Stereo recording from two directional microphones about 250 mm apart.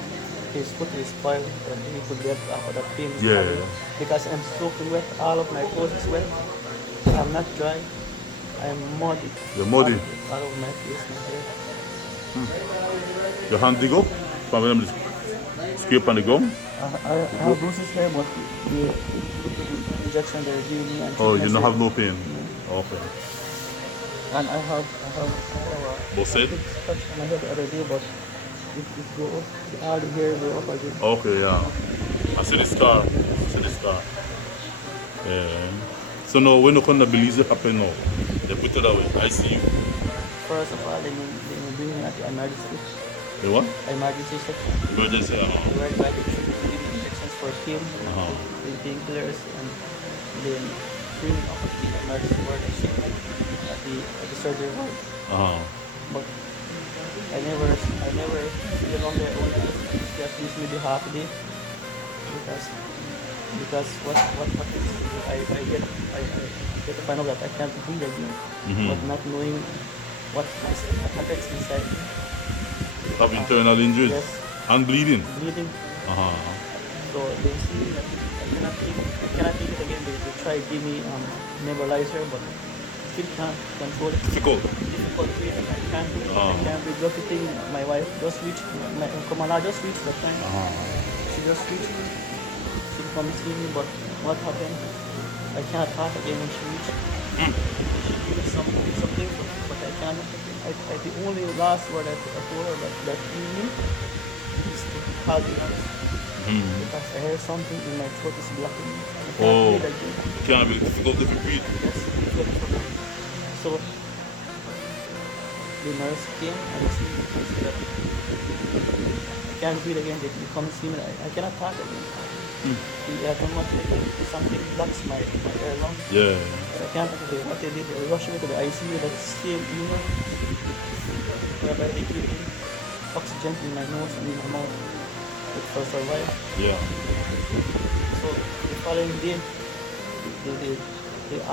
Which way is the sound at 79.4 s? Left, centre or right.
Centre.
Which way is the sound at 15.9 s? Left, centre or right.
Centre.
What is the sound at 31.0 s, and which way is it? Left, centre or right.
Speech, centre.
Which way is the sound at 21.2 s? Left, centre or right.
Centre.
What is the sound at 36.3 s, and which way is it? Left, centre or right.
Speech, left.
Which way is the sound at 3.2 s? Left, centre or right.
Centre.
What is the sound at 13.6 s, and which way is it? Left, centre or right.
Speech, centre.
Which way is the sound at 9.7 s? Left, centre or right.
Centre.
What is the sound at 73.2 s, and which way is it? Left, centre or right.
Speech, left.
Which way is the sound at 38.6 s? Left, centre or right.
Left.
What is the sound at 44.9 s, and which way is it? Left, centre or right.
Speech, left.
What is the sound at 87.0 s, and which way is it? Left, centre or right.
Speech, centre.